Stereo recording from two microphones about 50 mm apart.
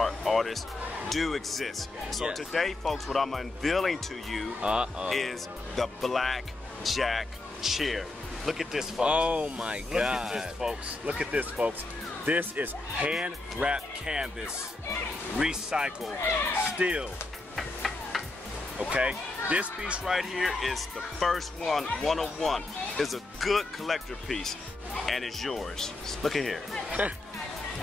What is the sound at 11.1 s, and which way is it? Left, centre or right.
Speech, right.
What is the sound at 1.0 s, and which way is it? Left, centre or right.
Speech, centre.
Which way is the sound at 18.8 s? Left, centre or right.
Right.